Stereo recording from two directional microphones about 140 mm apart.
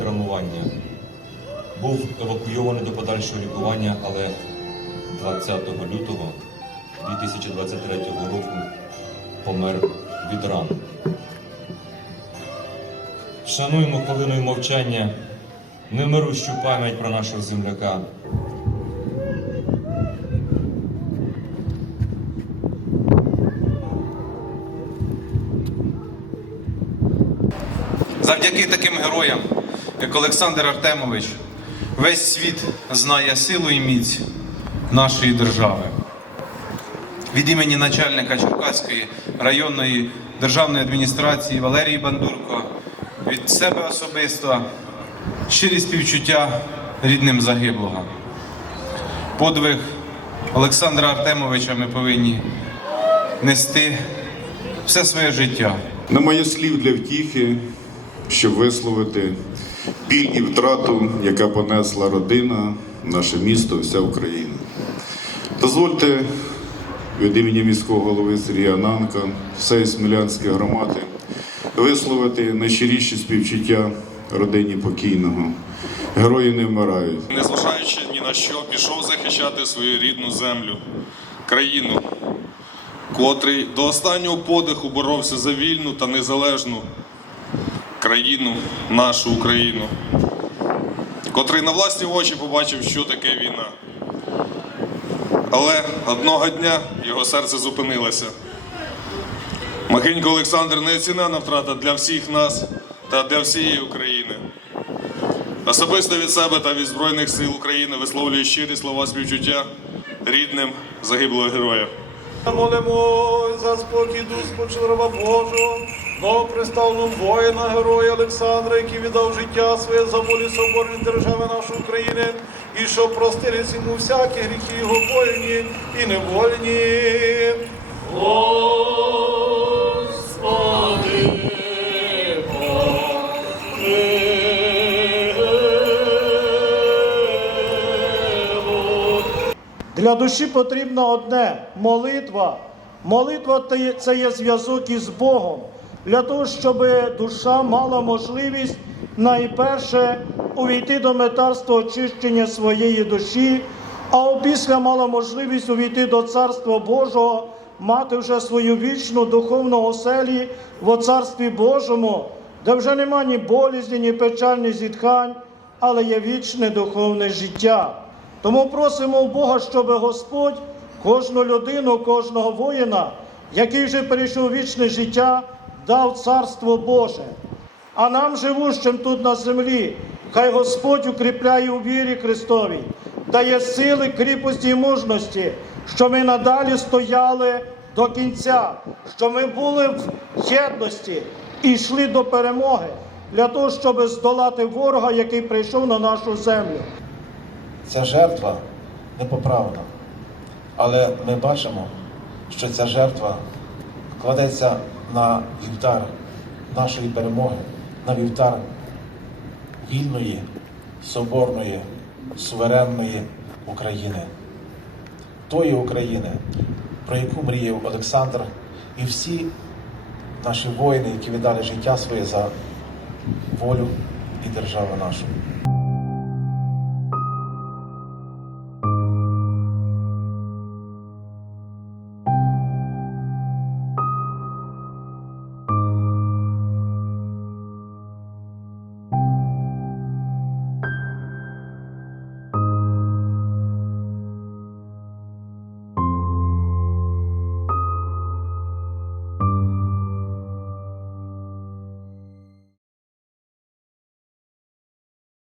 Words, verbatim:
травмування. Був евакуйований до подальшого лікування, але двадцятого лютого дві тисячі двадцять третього року помер від ран. Шануємо хвилиною мовчання немирущу пам'ять про нашого земляка. Завдяки таким героям, як Олександр Артемович, весь світ знає силу і міць нашої держави. Від імені начальника Черкаської районної державної адміністрації Валерії Бандурко, від себе особисто щирі співчуття рідним загиблого. Подвиг Олександра Артемовича ми повинні нести все своє життя. Немає слів для втіхи, щоб висловити біль і втрату, яка понесла родина, наше місто, вся Україна. Дозвольте від імені міського голови Сергія Нанка, всієї Смілянської громади висловити найщиріші співчуття родині покійного. Герої не вмирають. Незважаючи ні на що, пішов захищати свою рідну землю, країну, котрий до останнього подиху боровся за вільну та незалежну країну, нашу Україну, котрий на власні очі побачив, що таке війна. Але одного дня його серце зупинилося. Махенько Олександр – неоцінена втрата для всіх нас та для всієї України. Особисто від себе та від Збройних сил України висловлюю щирі слова співчуття рідним загиблого героя. Молимо за спокій душ спочилого раба Божого, новоприставленого воїна, героя Олександра, який віддав життя своє за волю соборної держави нашої України, і щоб простились йому всякі гріхи його воїні і невольні. Господи, для душі потрібно одне – молитва. Молитва – це є зв'язок із Богом. Для того, щоб душа мала можливість найперше увійти до митарства очищення своєї душі, а опісля мала можливість увійти до Царства Божого, мати вже свою вічну духовну оселі в Царстві Божому, де вже нема ні болізні, ні печальних зітхань, але є вічне духовне життя. Тому просимо у Бога, щоб Господь кожну людину, кожного воїна, який вже перейшов вічне життя, дав Царство Боже. А нам, живущим тут на землі, хай Господь укріпляє у вірі Христовій, дає сили, кріпості і мужності, щоб ми надалі стояли до кінця, щоб ми були в єдності і йшли до перемоги, для того, щоб здолати ворога, який прийшов на нашу землю. Ця жертва непоправна, але ми бачимо, що ця жертва кладеться на вівтар нашої перемоги, на вівтар вільної, соборної, суверенної України. Тої України, про яку мріяв Олександр і всі наші воїни, які віддали життя своє за волю і державу нашу.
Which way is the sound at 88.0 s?
15° left (ahead or behind).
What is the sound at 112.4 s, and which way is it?
Mantra, 15° right (ahead or behind).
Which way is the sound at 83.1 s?
15° left (ahead or behind).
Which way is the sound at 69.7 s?
20° right (ahead or behind).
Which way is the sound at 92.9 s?
15° left (ahead or behind).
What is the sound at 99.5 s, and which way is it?
A man's voice, 15° left (ahead or behind).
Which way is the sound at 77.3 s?
15° left (ahead or behind).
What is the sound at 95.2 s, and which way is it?
A man's voice, 15° left (ahead or behind).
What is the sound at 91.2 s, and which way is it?
A man's voice, 15° left (ahead or behind).